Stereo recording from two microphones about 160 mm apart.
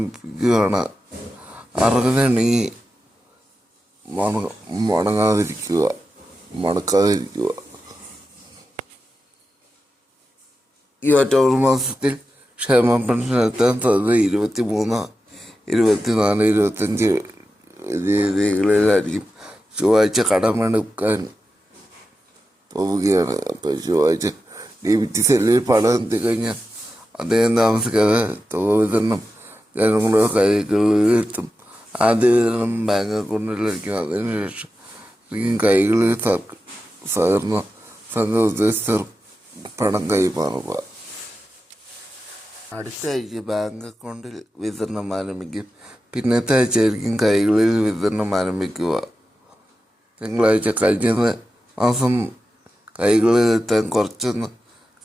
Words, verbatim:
ാണ് അർഹതയുണ്ടെങ്കിൽ മട മടങ്ങാതിരിക്കുക മടക്കാതിരിക്കുക. ഈ ഒക്ടോബർ മാസത്തിൽ ക്ഷേമ പെൻഷൻ എത്താൻ സാധ്യത ഇരുപത്തി മൂന്ന് ഇരുപത്തിനാല് ഇരുപത്തഞ്ച് തീയതികളിലായിരിക്കും. ചൊവ്വാഴ്ച കടമെടുക്കാൻ പോവുകയാണ്. അപ്പോൾ ചൊവ്വാഴ്ച ഡി ബി ടി സെല്ലിൽ പണം എത്തിക്കഴിഞ്ഞാൽ അദ്ദേഹം താമസിക്കാതെ തുക വിതരണം ജനങ്ങളുടെ കൈകളിൽ എത്തും. ആദ്യ വിതരണം ബാങ്ക് അക്കൗണ്ടിലായിരിക്കും. അതിനുശേഷം കൈകളിൽ സഹകരണ സംഘ ഉദ്യോഗസ്ഥർ പണം കൈമാറുക. അടുത്ത ആഴ്ച ബാങ്ക് അക്കൗണ്ടിൽ വിതരണം ആരംഭിക്കും. പിന്നത്തെ ആഴ്ചയായിരിക്കും കൈകളിൽ വിതരണം ആരംഭിക്കുക. തിങ്കളാഴ്ച കഴിഞ്ഞ മാസം കൈകളിൽ എത്താൻ കുറച്ചൊന്ന്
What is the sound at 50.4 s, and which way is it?
A man's voice, 10° right (ahead or behind).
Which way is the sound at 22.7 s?
25° right (ahead or behind).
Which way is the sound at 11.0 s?
10° left (ahead or behind).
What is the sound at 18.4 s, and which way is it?
Speech, 5° left (ahead or behind).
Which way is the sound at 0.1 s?
5° right (ahead or behind).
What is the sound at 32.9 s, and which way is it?
Speech, centre (ahead or behind).